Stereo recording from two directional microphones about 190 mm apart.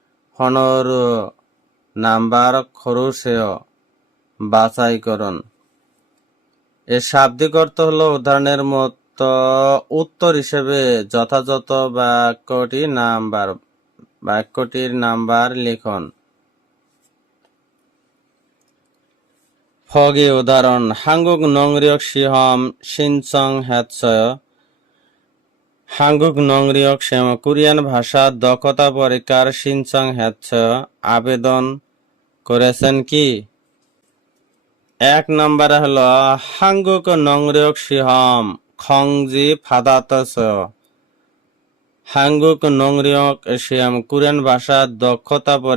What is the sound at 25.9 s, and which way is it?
Speech, 40° right (ahead or behind).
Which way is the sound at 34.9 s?
35° right (ahead or behind).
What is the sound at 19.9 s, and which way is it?
Speech, 30° right (ahead or behind).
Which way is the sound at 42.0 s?
35° right (ahead or behind).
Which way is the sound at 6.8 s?
15° right (ahead or behind).